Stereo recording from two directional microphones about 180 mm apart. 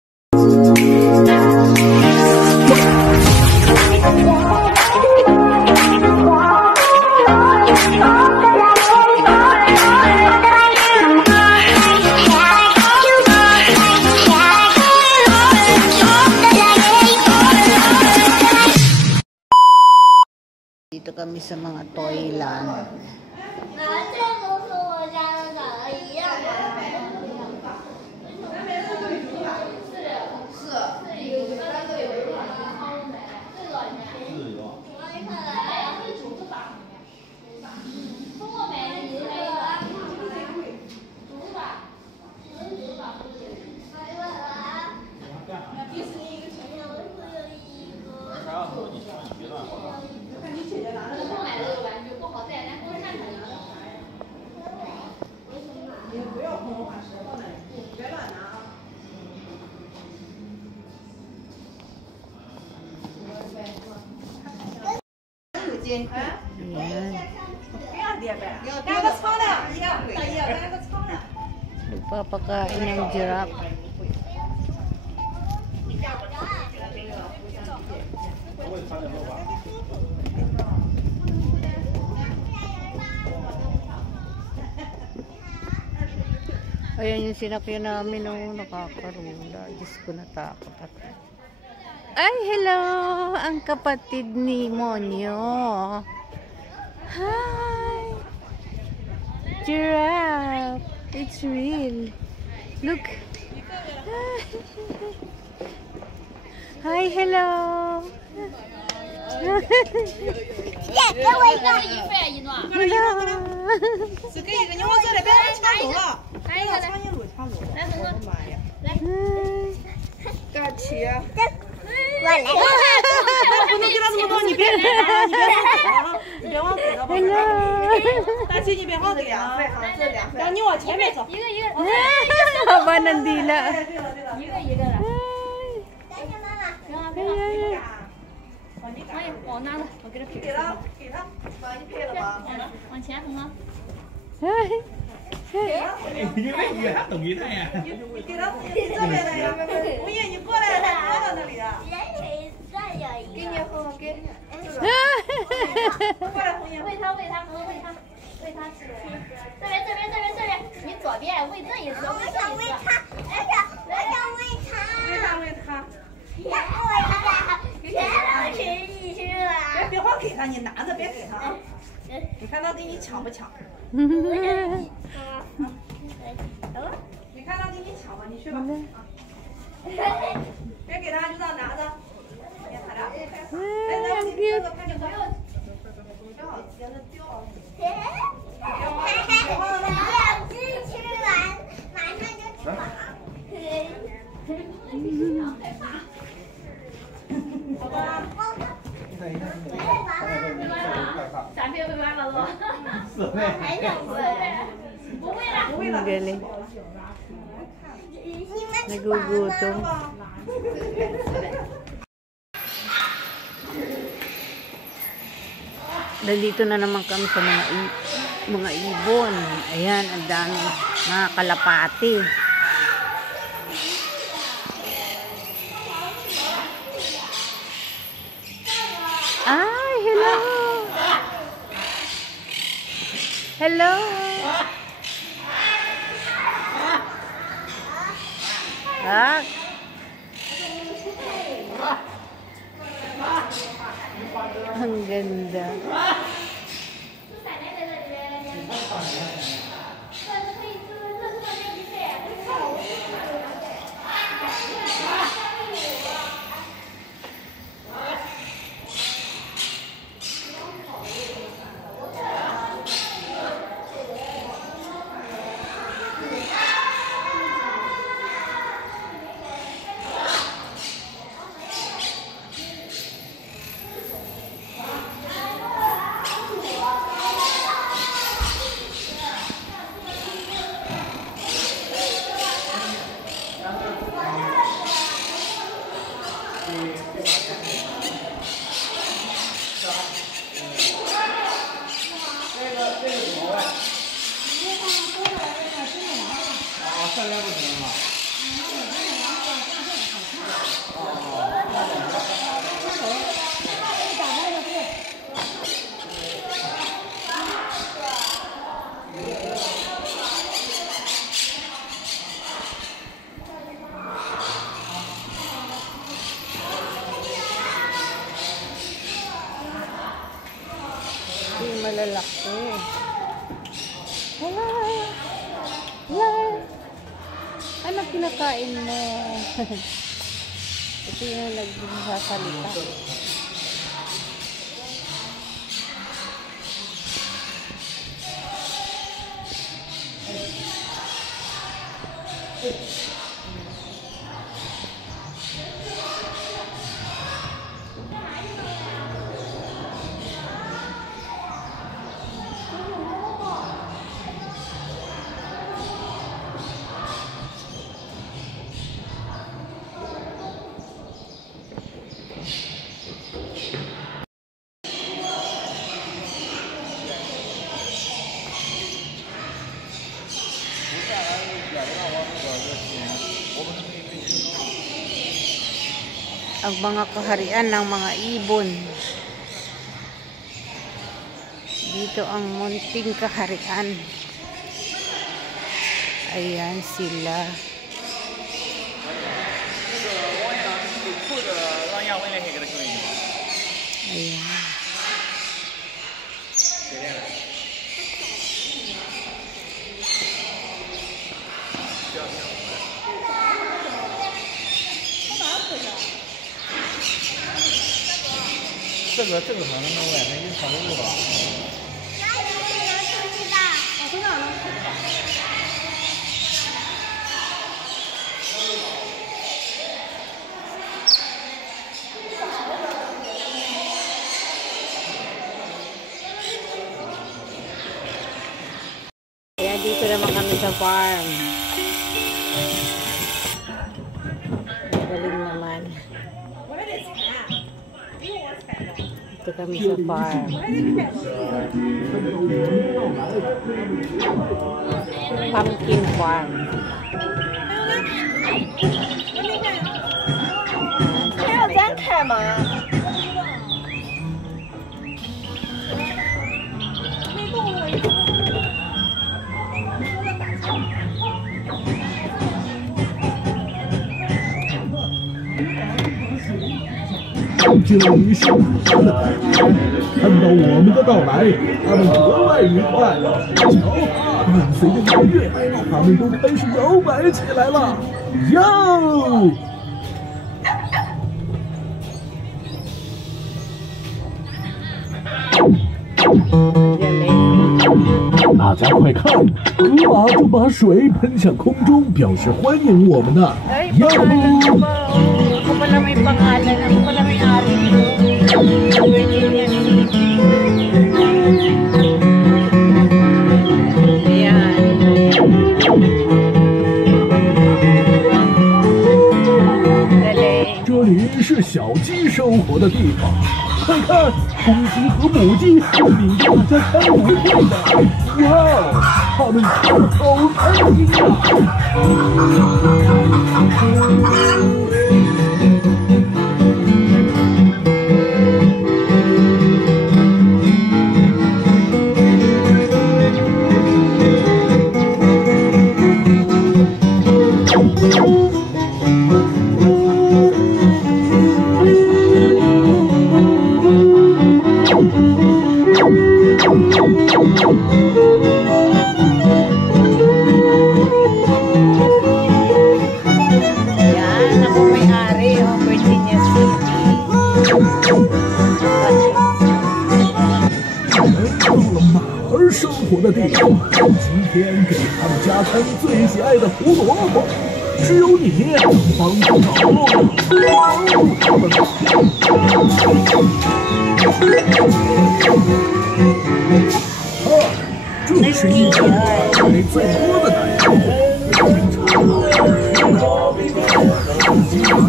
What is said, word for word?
Dito kami sa mga toyland. Ayan. Nagpapakain ng giraffe. Ayan yung sinakyan namin nung nakakarula. Diyos ko, natakot ako. Ay, hello! Ang kapatid ni Monyo. Hi! Giraffe! It's real. Look! Hi, hello! Hello! 我来，不能给他这么多，你别来啊！你别啊！你别往嘴上跑。大七，你别往嘴上。这两份。让你往前面走。一个一个。好吧，能地了。对了对了，一个一个的。谢谢妈妈。行啊，别了。可以，我拿着，我给他配。给他，给他，把你配了吧。往前横啊。因为鱼还等于他呀。你给他配这边的呀，红叶，你过来，他坐到那里啊。给你，红红给。过来，红叶，喂他，喂他，红红喂他。 喂它吃。这边这边这边这边，你左边喂这一只，喂这一只。哎呀，我想喂它。喂它喂它。喂它，全都吃进去了。别别光给它，你拿着别给它啊。你看它给你抢不抢？你看它给你抢吧，你去吧。别给它，就这样拿着。他俩可以开始。来来，你这个看这个。不要接着掉。两只吃完，马上就吃饱。好吧。三倍喂完了是吧？四倍。还想喂？不喂了，不喂了。给你。那个果冻。Nandito na naman kami sa mga mga ibon. Ayan, ang dami mga kalapati. Ay, hello. Hello. Ah. Ang ganda. Yung malalaki. Wala. Wala. Ano kinakain mo? Ito yung nagsasalita. Ang mga kaharian ng mga ibon. Dito ang munting kaharian. Ayan sila. Ayan.这个这个好像那外面有小路吧？哪里有东西的？我不知道能吃的。Kaya dito naman kami sa farm. Galing naman. Ito kami sa farm. Pumpkin farm.听到你声音的感觉，看到我们的到来，他们格外愉快。瞧，伴随着音乐，他们都开始摇摆起来了。哟！大家快看，河马正把水喷向空中，表示欢迎我们呢。哟！ Ako pala may pangalan, ako pala may ari nito. Ayan. Galing. 这里是小鸡生活的地方，快看，公鸡和母鸡正领着大家开舞会呢。哇，他们跳得好开心呀！ 的地方，今天给他们加餐最喜爱的胡萝卜，只有你能帮助找到，帮助他们。啊，这是一只奶最多的奶牛，经常吃奶。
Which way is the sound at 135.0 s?
Centre (ahead or behind).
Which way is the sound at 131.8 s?
Centre (ahead or behind).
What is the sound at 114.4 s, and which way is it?
Speech, 55° left (ahead or behind).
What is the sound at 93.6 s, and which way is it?
A child's voice, centre (ahead or behind).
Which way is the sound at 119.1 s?
10° left (ahead or behind).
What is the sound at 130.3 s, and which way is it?
A woman's voice, 35° left (ahead or behind).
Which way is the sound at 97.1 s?
5° left (ahead or behind).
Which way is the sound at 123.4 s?
65° left (ahead or behind).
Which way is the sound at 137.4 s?
5° right (ahead or behind).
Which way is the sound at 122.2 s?
Centre (ahead or behind).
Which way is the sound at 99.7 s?
5° left (ahead or behind).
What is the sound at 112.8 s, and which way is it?
Speech, 25° left (ahead or behind).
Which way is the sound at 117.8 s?
70° left (ahead or behind).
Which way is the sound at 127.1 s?
Centre (ahead or behind).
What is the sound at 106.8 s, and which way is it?
Speech, 5° left (ahead or behind).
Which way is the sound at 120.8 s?
65° left (ahead or behind).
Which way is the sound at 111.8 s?
25° left (ahead or behind).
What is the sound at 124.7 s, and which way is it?
Speech, centre (ahead or behind).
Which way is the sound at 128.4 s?
30° left (ahead or behind).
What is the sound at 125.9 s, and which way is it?
Speech, 35° left (ahead or behind).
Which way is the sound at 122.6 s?
20° right (ahead or behind).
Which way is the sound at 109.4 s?
15° left (ahead or behind).